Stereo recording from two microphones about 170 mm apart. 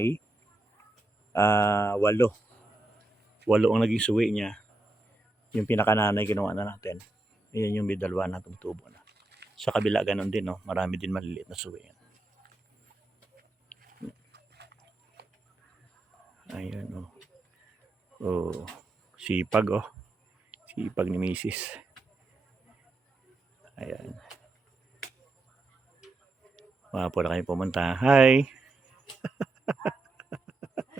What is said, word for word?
uh, walo. Walo ang naging suwi niya. Yung pinakananay ginawa na natin. Ayan yung may dalawa na tumutubo na. Sa kabila ganon din, no? Marami din maliliit na suwi. Ayan, oh. Oh, sipag, oh. Sipag ni Misis. Ayan. Mga po na kayo pumunta. Hi!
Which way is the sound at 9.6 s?
Centre (ahead or behind).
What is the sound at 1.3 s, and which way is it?
Speech, 15° left (ahead or behind).